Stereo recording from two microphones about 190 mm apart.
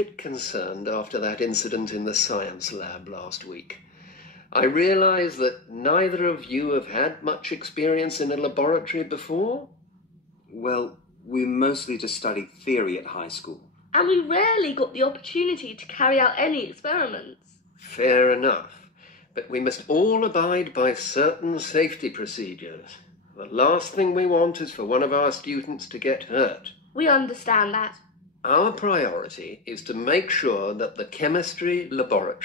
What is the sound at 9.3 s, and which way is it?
Speech, 40° left (ahead or behind).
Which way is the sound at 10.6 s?
55° left (ahead or behind).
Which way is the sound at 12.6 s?
35° left (ahead or behind).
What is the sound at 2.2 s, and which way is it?
Speech, 50° left (ahead or behind).